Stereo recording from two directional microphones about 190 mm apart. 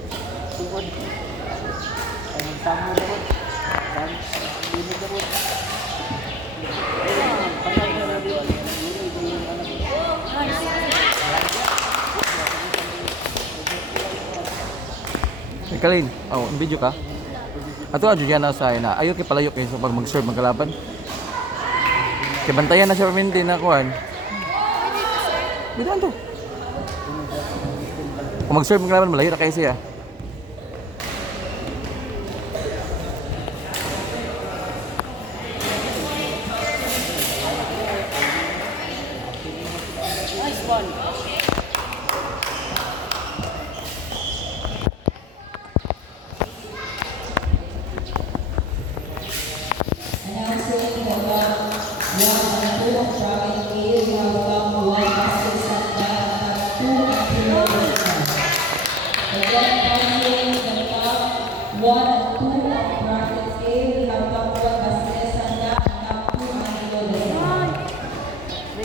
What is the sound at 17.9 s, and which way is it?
Speech, 20° right (ahead or behind).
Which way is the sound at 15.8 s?
15° right (ahead or behind).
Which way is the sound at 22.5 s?
20° right (ahead or behind).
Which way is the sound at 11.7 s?
80° right.